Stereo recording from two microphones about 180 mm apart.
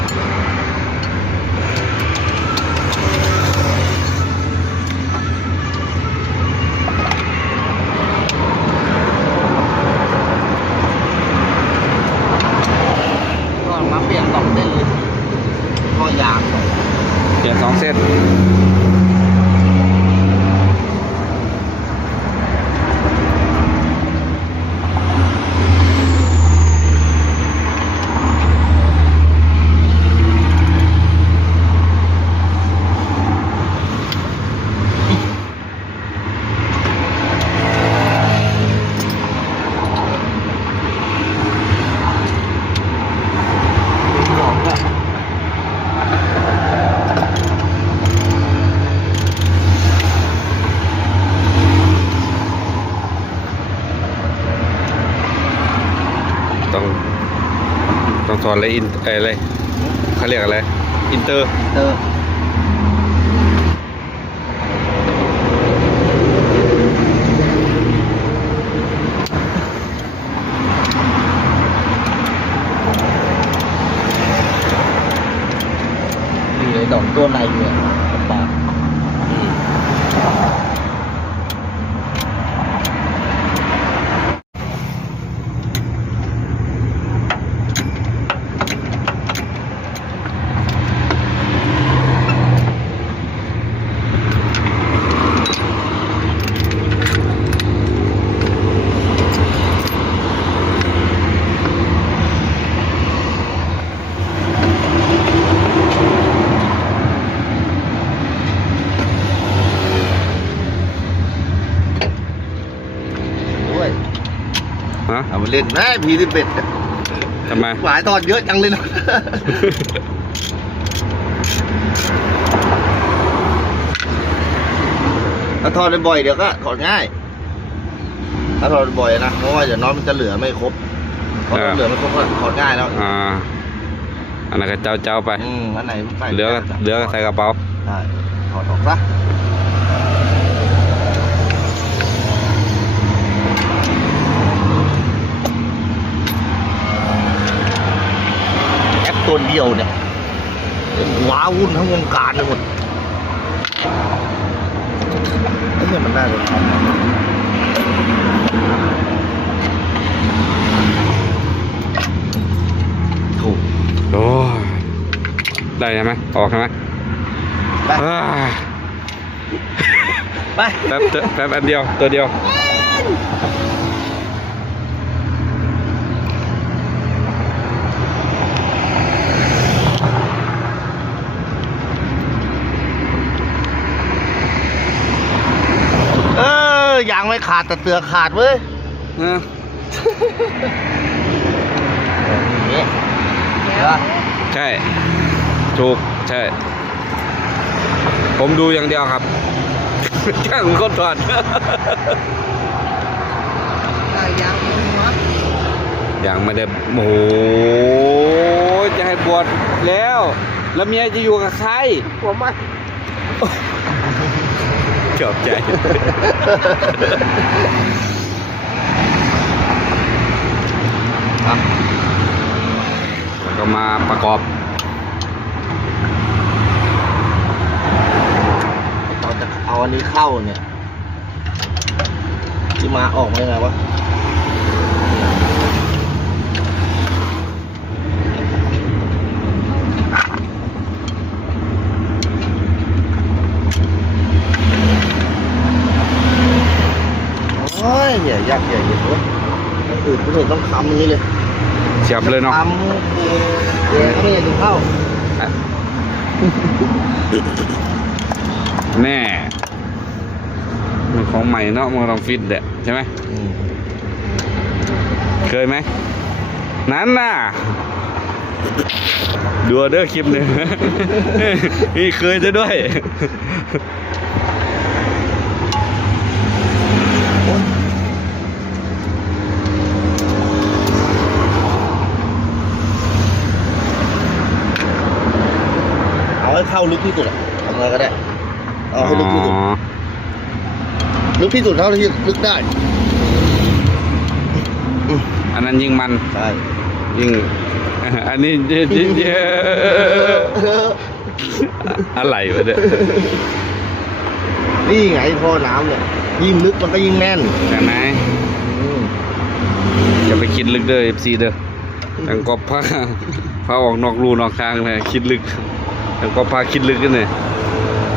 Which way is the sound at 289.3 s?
5° right (ahead or behind).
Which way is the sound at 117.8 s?
10° right (ahead or behind).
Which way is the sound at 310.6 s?
5° left (ahead or behind).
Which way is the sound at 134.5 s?
Centre (ahead or behind).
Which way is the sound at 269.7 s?
20° left (ahead or behind).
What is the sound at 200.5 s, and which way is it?
Speech, 15° left (ahead or behind).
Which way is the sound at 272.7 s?
10° left (ahead or behind).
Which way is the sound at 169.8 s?
5° left (ahead or behind).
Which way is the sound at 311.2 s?
20° right (ahead or behind).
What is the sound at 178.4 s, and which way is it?
Vehicle, 45° right (ahead or behind).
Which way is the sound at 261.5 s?
10° left (ahead or behind).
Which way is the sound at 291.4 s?
25° right (ahead or behind).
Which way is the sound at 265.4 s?
10° left (ahead or behind).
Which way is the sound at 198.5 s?
10° left (ahead or behind).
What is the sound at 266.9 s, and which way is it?
Speech, 10° left (ahead or behind).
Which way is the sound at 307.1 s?
10° left (ahead or behind).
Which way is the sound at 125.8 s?
5° left (ahead or behind).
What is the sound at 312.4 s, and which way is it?
Speech, 25° left (ahead or behind).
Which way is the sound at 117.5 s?
5° left (ahead or behind).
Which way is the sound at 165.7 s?
5° right (ahead or behind).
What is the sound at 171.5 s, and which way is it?
Speech, 5° left (ahead or behind).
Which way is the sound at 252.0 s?
10° right (ahead or behind).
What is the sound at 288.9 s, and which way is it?
Speech, 20° left (ahead or behind).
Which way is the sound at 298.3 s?
15° left (ahead or behind).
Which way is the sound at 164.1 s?
5° left (ahead or behind).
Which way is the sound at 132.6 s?
Centre (ahead or behind).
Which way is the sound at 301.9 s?
10° left (ahead or behind).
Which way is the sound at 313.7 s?
10° left (ahead or behind).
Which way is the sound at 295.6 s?
10° left (ahead or behind).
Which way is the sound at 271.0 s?
5° left (ahead or behind).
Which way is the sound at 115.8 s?
5° right (ahead or behind).